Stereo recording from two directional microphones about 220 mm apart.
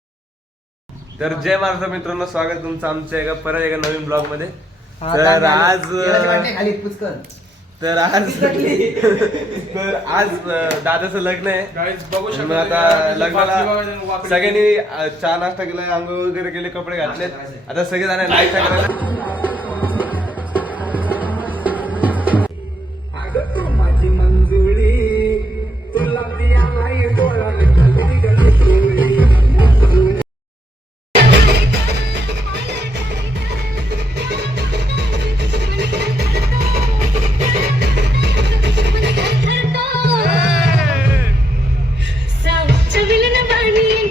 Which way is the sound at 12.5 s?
5° right (ahead or behind).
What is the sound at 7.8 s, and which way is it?
Speech, 20° right (ahead or behind).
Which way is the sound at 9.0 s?
15° right (ahead or behind).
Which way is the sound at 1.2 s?
Centre (ahead or behind).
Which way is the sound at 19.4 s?
5° right (ahead or behind).